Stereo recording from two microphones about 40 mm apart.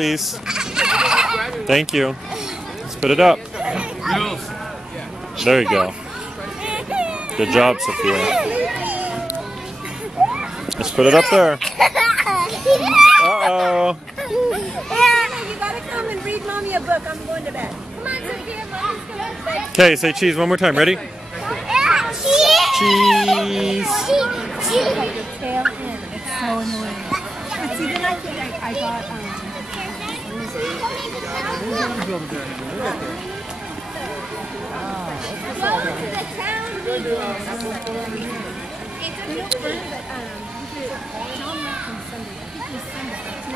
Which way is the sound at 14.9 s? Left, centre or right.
Centre.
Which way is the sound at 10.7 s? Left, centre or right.
Centre.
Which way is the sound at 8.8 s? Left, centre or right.
Right.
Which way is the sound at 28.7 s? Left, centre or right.
Centre.